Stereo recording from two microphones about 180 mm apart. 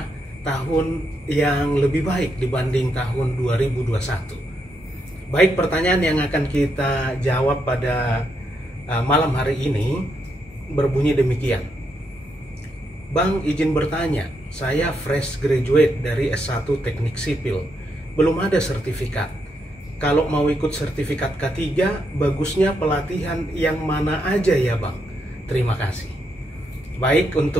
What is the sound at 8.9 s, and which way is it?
A man's voice, 5° left (ahead or behind).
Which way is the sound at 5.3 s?
5° left (ahead or behind).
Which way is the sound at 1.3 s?
5° left (ahead or behind).